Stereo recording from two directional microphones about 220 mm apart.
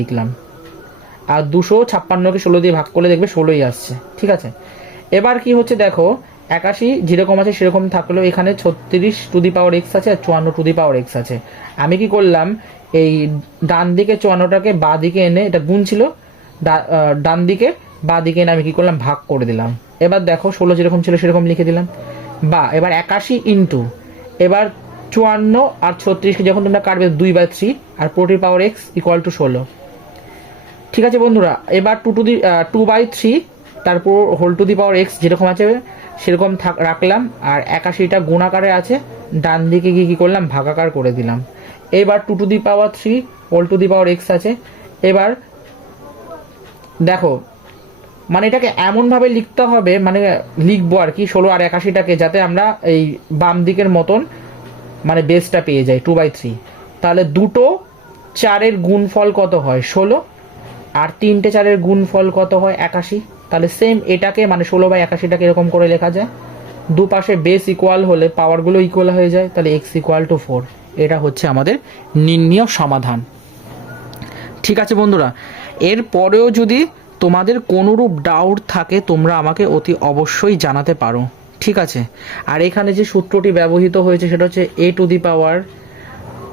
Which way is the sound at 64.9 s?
40° right (ahead or behind).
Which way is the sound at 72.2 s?
30° right (ahead or behind).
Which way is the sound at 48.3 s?
40° right (ahead or behind).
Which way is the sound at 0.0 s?
40° right (ahead or behind).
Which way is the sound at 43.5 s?
40° right (ahead or behind).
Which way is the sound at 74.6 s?
50° right (ahead or behind).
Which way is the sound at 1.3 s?
40° right (ahead or behind).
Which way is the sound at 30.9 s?
40° right (ahead or behind).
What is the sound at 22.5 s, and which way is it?
Speech, 40° right (ahead or behind).